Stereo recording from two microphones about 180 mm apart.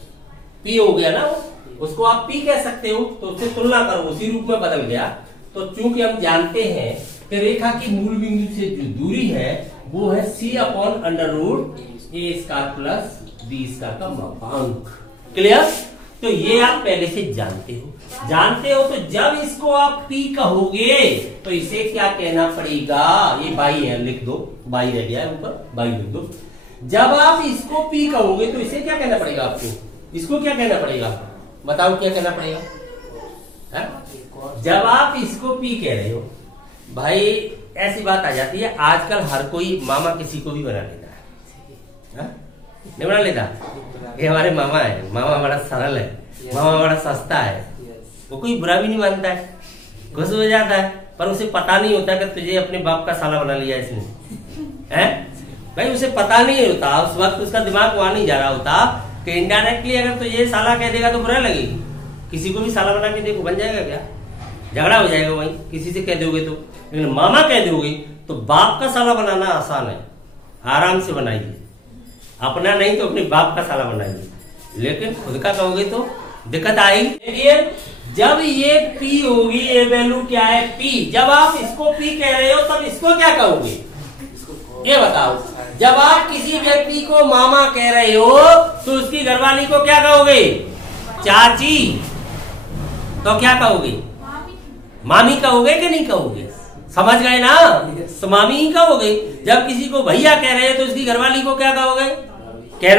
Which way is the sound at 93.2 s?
Centre (ahead or behind).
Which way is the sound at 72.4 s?
5° left (ahead or behind).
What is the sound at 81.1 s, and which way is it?
Speech, centre (ahead or behind).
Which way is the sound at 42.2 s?
5° left (ahead or behind).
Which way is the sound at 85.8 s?
25° right (ahead or behind).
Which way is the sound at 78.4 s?
5° left (ahead or behind).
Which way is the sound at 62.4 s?
5° left (ahead or behind).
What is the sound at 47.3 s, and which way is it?
Speech, 5° left (ahead or behind).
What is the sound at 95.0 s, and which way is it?
A man's voice, centre (ahead or behind).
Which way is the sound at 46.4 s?
30° left (ahead or behind).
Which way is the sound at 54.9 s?
10° right (ahead or behind).